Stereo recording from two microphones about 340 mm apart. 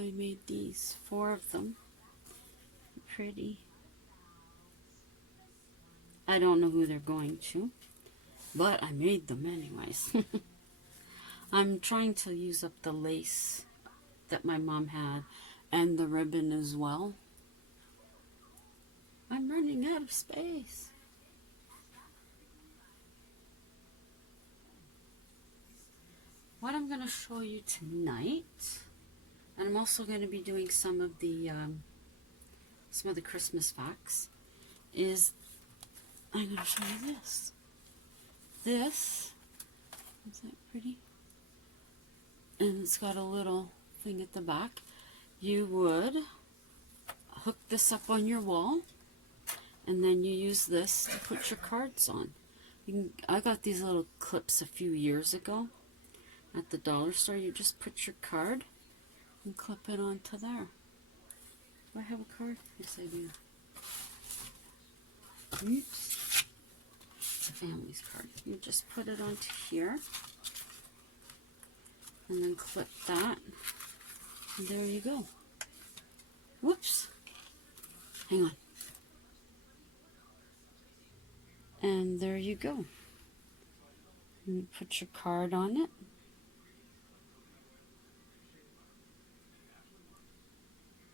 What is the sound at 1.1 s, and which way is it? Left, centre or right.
Speech, right.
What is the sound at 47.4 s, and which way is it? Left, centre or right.
Speech, right.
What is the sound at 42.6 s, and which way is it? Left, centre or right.
Speech, centre.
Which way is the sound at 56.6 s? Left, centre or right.
Right.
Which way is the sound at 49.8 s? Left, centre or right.
Centre.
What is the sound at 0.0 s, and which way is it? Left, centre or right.
Speech, centre.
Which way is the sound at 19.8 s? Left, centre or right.
Right.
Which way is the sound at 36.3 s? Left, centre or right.
Centre.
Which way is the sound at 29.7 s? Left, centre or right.
Right.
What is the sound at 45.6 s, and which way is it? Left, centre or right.
Speech, centre.